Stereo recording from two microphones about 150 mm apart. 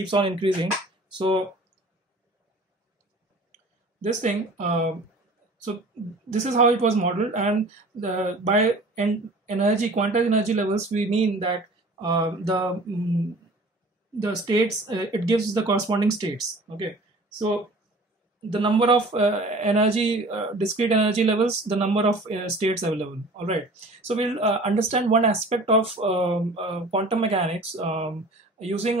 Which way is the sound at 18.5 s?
35° right (ahead or behind).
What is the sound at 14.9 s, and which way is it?
Speech, 25° right (ahead or behind).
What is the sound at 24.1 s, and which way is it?
Speech, 45° right (ahead or behind).